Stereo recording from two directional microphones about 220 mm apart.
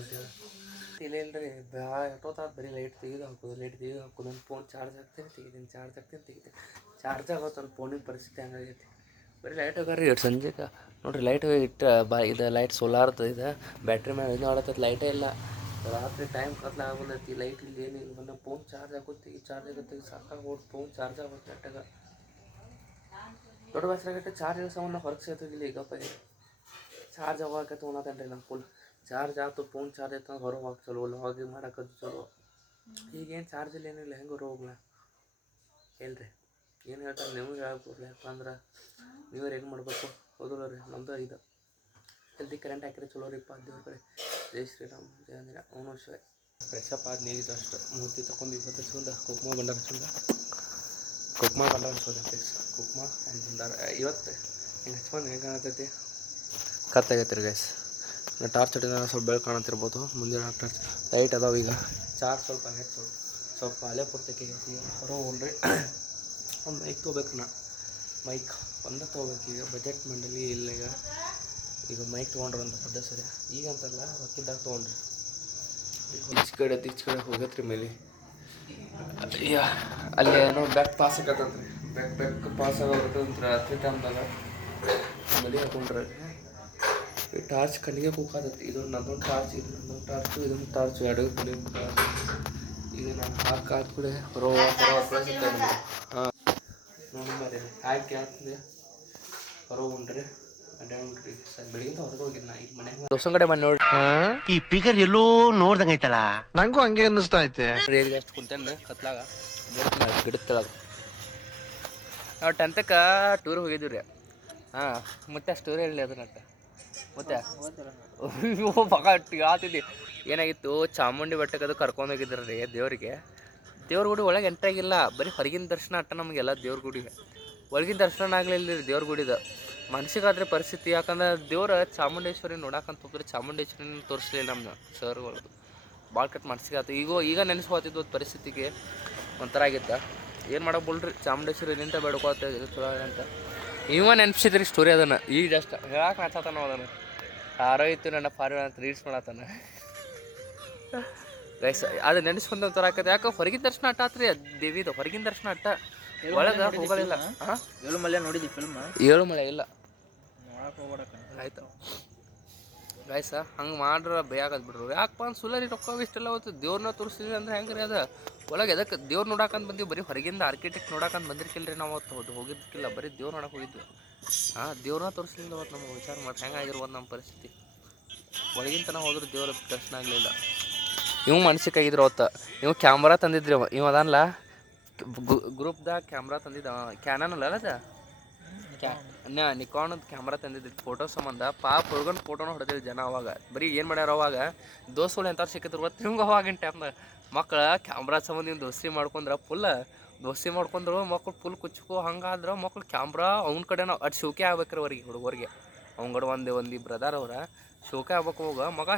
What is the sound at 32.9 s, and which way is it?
Speech, 10° right (ahead or behind).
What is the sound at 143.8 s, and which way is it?
Speech, 55° left (ahead or behind).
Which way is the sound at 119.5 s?
15° right (ahead or behind).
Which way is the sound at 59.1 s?
5° left (ahead or behind).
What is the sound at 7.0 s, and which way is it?
Speech, 5° right (ahead or behind).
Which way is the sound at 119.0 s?
10° left (ahead or behind).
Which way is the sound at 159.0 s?
55° left (ahead or behind).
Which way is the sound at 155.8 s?
40° right (ahead or behind).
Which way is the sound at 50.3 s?
35° right (ahead or behind).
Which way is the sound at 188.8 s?
30° left (ahead or behind).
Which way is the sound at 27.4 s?
5° right (ahead or behind).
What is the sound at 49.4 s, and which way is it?
Cricket, 20° right (ahead or behind).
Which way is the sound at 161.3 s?
15° left (ahead or behind).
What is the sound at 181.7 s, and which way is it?
Speech, 15° left (ahead or behind).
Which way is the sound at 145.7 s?
10° left (ahead or behind).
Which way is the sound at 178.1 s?
40° right (ahead or behind).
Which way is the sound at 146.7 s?
15° right (ahead or behind).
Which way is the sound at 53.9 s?
5° right (ahead or behind).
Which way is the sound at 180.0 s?
40° right (ahead or behind).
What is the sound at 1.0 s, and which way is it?
Speech, 10° right (ahead or behind).